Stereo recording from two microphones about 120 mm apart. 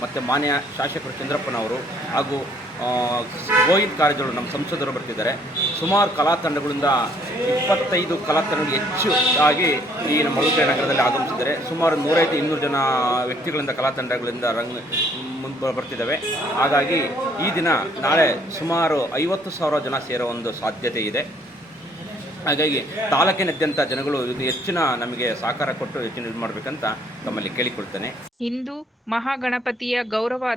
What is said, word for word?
ಮತ್ತು ಮಾನ್ಯ ಶಾಸಕರು ಚಂದ್ರಪ್ಪನವರು ಹಾಗೂ ಗೋವಿಂದ ಕಾರಜೋಳ ನಮ್ಮ ಸಂಸದರು ಬರ್ತಿದ್ದಾರೆ. ಸುಮಾರು ಕಲಾ ತಂಡಗಳಿಂದ ಇಪ್ಪತ್ತೈದು ಕಲಾ ತಂಡಗಳು ಹೆಚ್ಚು ಆಗಿ ಈ ನಮ್ಮ ಮಲ್ಪೆ ನಗರದಲ್ಲಿ ಆಗಮಿಸಿದ್ದಾರೆ. ಸುಮಾರು ನೂರೈದು ಇನ್ನೂರು ಜನ ವ್ಯಕ್ತಿಗಳಿಂದ ಕಲಾ ತಂಡಗಳಿಂದ ರಂಗ್ ಮುಂದೆ ಬರ್ತಿದ್ದಾವೆ. ಹಾಗಾಗಿ ಈ ದಿನ ನಾಳೆ ಸುಮಾರು ಐವತ್ತು ಸಾವಿರ ಜನ ಸೇರೋ ಒಂದು ಸಾಧ್ಯತೆ ಇದೆ. ಹಾಗಾಗಿ ತಾಲೂಕಿನಾದ್ಯಂತ ಜನಗಳು ಇದು ಹೆಚ್ಚಿನ ನಮಗೆ ಸಹಕಾರ ಕೊಟ್ಟು ಹೆಚ್ಚಿನ ಇದು ಮಾಡಬೇಕಂತ ತಮ್ಮಲ್ಲಿ ಕೇಳಿಕೊಳ್ತೇನೆ. ಇಂದು ಮಹಾಗಣಪತಿಯ ಗೌರವ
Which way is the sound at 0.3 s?
30° left (ahead or behind).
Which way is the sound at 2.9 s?
30° left (ahead or behind).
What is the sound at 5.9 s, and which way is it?
A man's voice, 30° left (ahead or behind).